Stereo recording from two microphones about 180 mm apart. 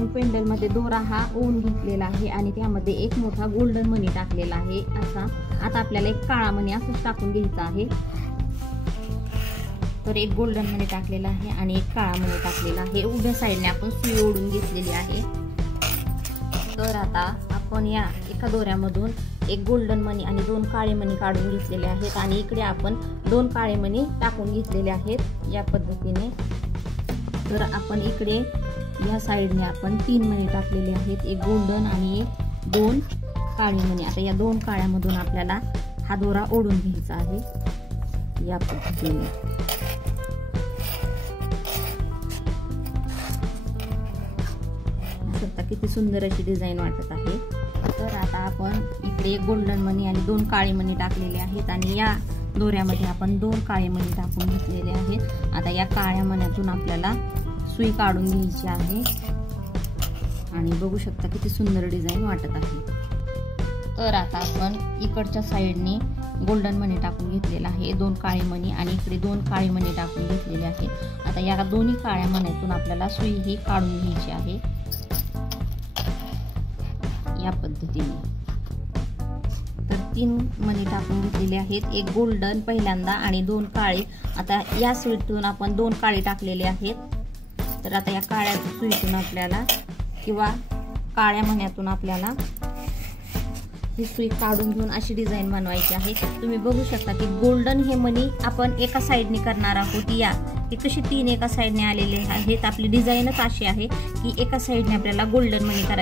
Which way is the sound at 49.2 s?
20° right (ahead or behind).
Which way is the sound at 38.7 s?
35° right (ahead or behind).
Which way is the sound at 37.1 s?
Centre (ahead or behind).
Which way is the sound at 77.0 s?
Centre (ahead or behind).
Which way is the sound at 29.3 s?
15° right (ahead or behind).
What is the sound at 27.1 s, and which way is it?
Music, centre (ahead or behind).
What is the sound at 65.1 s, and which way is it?
Speech, 5° right (ahead or behind).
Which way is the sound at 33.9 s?
20° right (ahead or behind).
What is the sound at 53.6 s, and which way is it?
Speech, 15° right (ahead or behind).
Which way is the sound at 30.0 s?
20° right (ahead or behind).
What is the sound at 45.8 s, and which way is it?
Speech, 15° right (ahead or behind).